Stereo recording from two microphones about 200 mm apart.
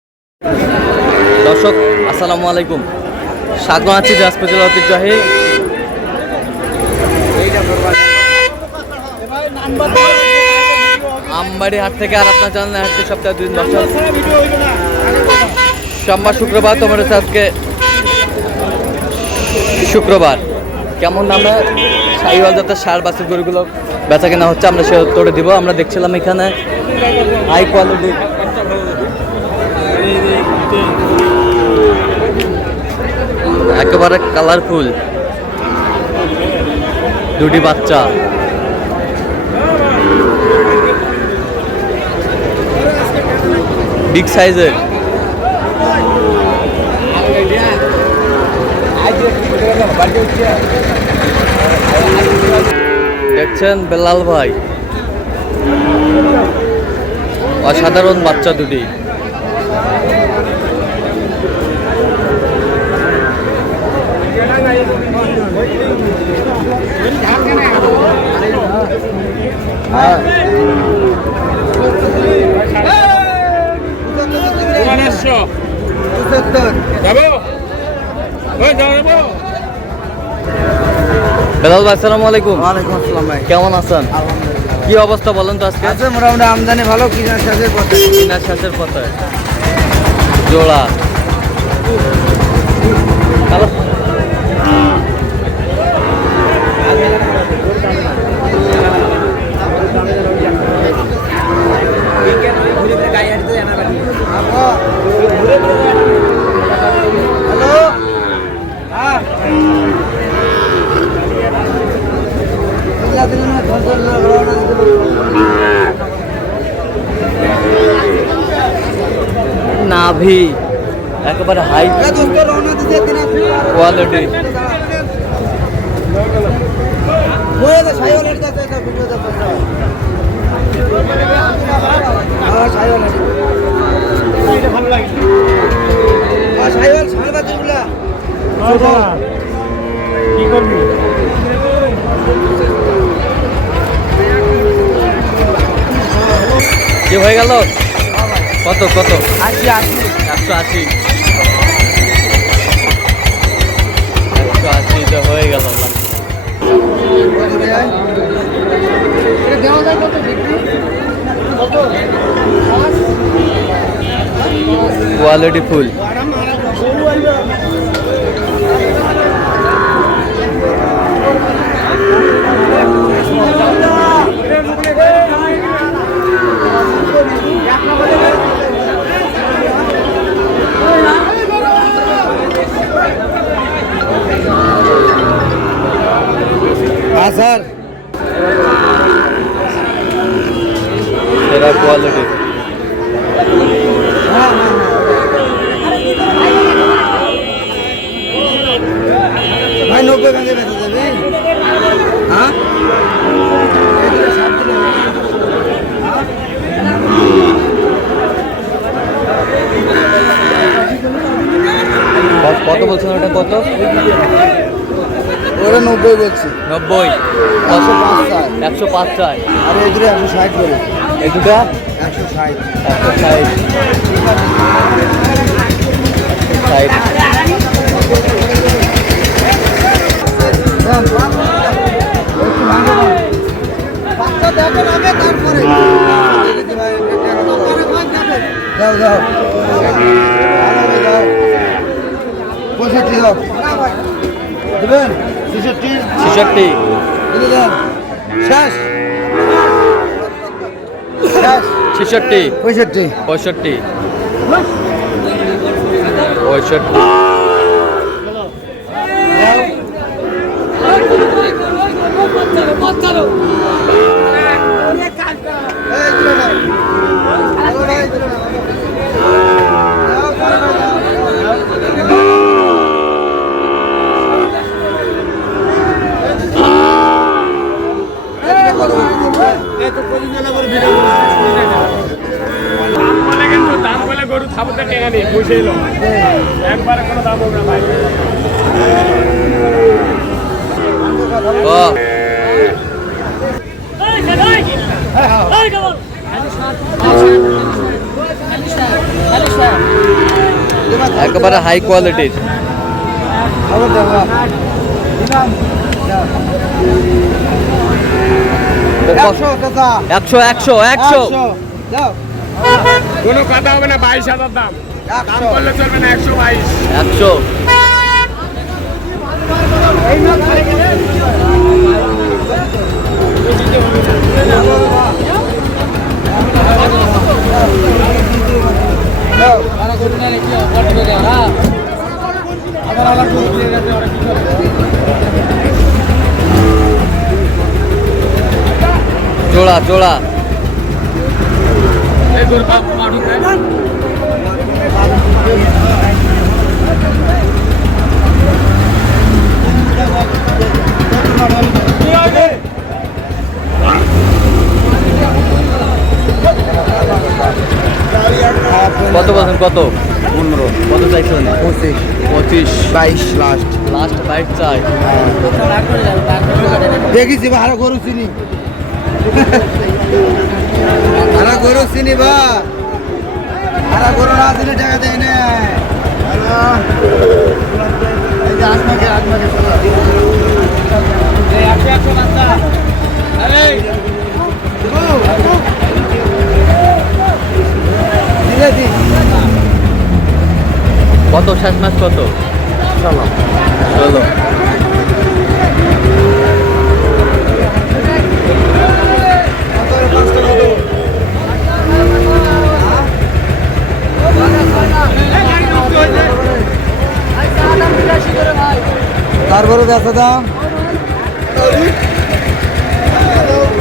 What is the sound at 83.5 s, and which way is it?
Speech, 15° right (ahead or behind).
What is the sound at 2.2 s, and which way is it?
Speech, centre (ahead or behind).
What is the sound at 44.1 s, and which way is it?
Speech, centre (ahead or behind).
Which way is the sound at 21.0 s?
10° right (ahead or behind).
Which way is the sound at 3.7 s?
Centre (ahead or behind).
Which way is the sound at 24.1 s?
Centre (ahead or behind).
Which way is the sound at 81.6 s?
5° left (ahead or behind).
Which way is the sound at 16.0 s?
5° left (ahead or behind).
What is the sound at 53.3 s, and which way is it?
Speech, centre (ahead or behind).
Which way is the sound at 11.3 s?
Centre (ahead or behind).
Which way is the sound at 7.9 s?
45° left (ahead or behind).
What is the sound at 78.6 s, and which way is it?
A man's voice, 55° left (ahead or behind).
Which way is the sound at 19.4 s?
Centre (ahead or behind).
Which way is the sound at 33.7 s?
Centre (ahead or behind).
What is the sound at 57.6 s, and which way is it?
Speech, centre (ahead or behind).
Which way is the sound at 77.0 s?
50° left (ahead or behind).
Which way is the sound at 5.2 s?
60° left (ahead or behind).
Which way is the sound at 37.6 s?
Centre (ahead or behind).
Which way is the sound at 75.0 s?
50° left (ahead or behind).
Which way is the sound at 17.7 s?
25° right (ahead or behind).